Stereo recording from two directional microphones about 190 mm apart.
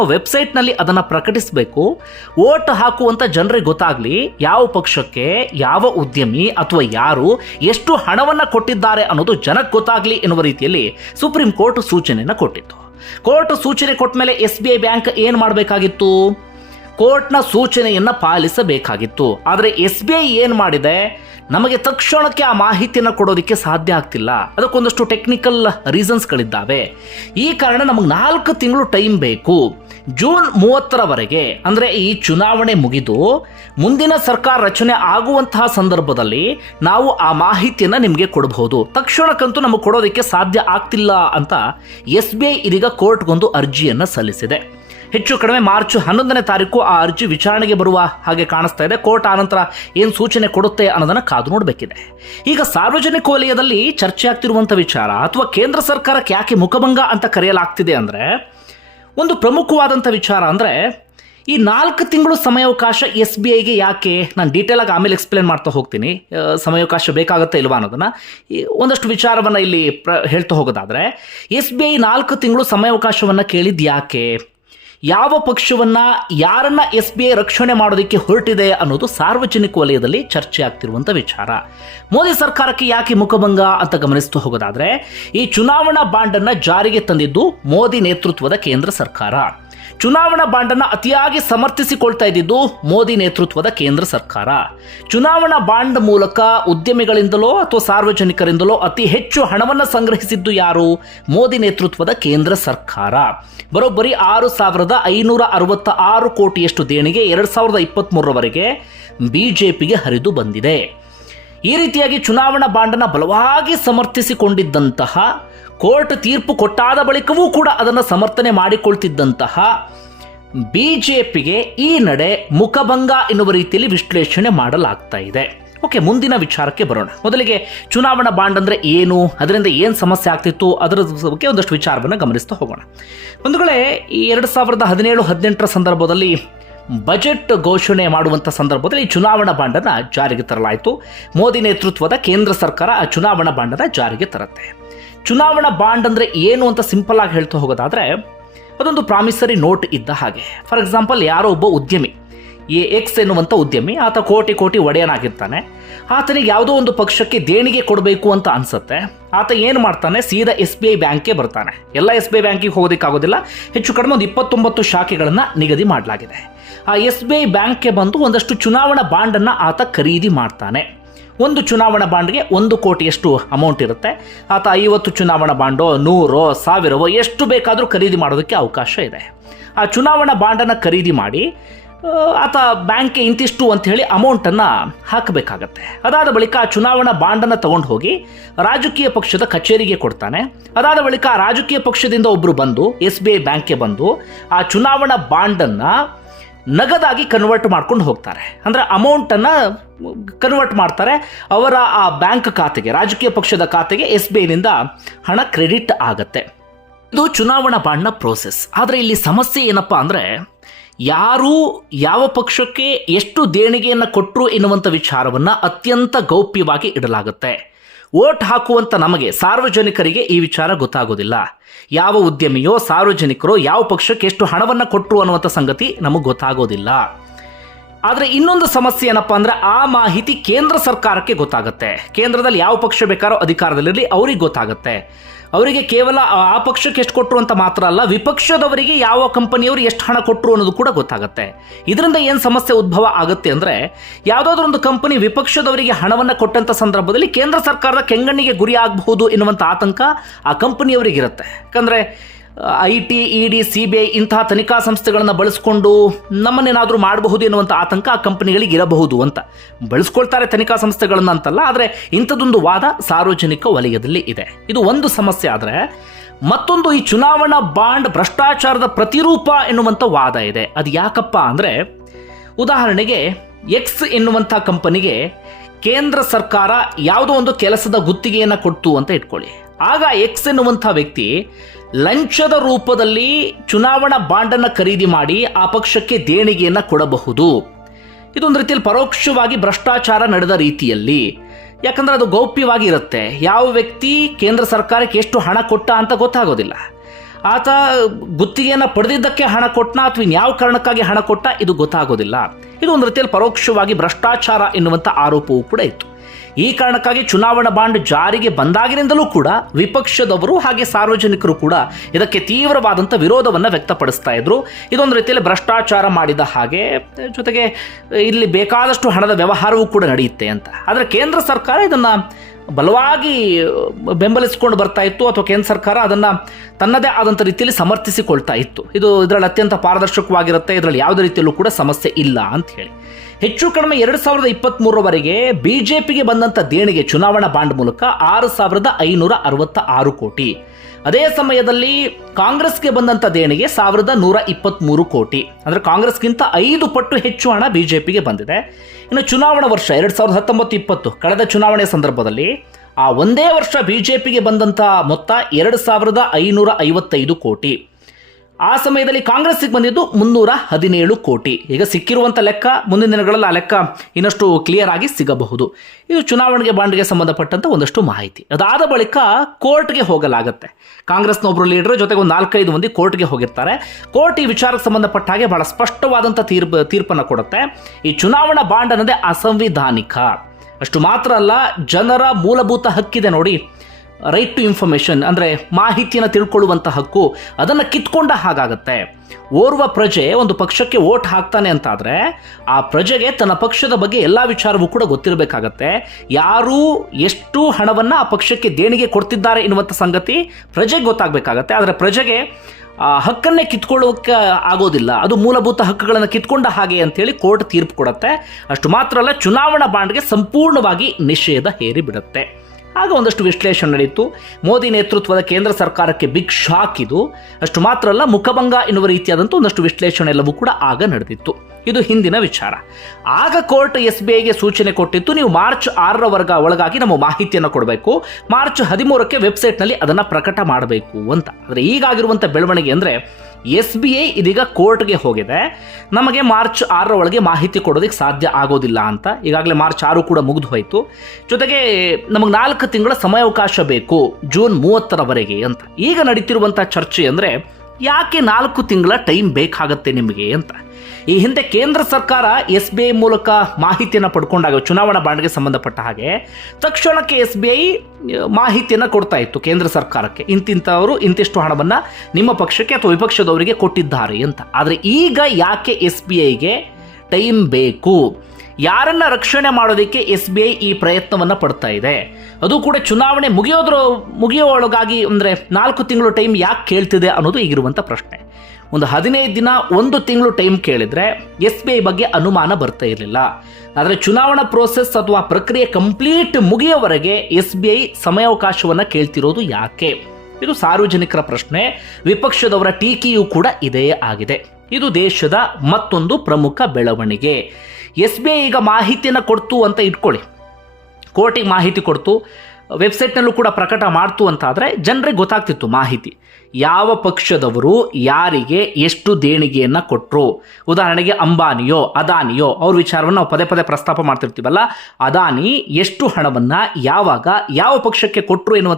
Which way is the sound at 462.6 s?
10° left (ahead or behind).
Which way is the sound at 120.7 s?
20° left (ahead or behind).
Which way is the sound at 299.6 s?
15° left (ahead or behind).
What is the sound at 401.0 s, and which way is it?
Speech, 15° left (ahead or behind).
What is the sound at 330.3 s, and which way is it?
Speech, 15° left (ahead or behind).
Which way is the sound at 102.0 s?
20° left (ahead or behind).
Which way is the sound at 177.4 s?
25° left (ahead or behind).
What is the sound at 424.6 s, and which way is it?
Speech, 20° left (ahead or behind).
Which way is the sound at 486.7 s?
15° left (ahead or behind).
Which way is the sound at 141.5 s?
20° left (ahead or behind).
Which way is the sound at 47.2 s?
15° left (ahead or behind).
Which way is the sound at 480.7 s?
10° left (ahead or behind).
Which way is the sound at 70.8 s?
20° left (ahead or behind).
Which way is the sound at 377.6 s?
25° left (ahead or behind).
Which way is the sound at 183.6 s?
20° left (ahead or behind).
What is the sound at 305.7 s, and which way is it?
Speech, 20° left (ahead or behind).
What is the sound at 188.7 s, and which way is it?
Speech, 15° left (ahead or behind).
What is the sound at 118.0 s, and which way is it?
Speech, 10° left (ahead or behind).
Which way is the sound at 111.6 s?
20° left (ahead or behind).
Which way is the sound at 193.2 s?
15° left (ahead or behind).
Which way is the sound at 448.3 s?
5° left (ahead or behind).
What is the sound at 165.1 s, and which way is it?
Speech, 25° left (ahead or behind).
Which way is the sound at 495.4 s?
15° left (ahead or behind).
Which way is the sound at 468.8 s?
5° left (ahead or behind).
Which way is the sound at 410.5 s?
25° left (ahead or behind).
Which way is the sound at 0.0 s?
15° left (ahead or behind).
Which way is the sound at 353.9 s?
25° left (ahead or behind).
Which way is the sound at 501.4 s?
15° left (ahead or behind).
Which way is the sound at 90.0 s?
15° left (ahead or behind).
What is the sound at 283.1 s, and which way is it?
Speech, 20° left (ahead or behind).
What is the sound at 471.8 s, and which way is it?
A woman's voice, 15° left (ahead or behind).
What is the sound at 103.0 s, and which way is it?
Speech, 30° left (ahead or behind).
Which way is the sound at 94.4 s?
35° left (ahead or behind).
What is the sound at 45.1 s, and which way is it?
Speech, 10° left (ahead or behind).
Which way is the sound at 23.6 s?
15° left (ahead or behind).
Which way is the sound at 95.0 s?
20° left (ahead or behind).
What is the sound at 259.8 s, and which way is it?
Speech, 10° left (ahead or behind).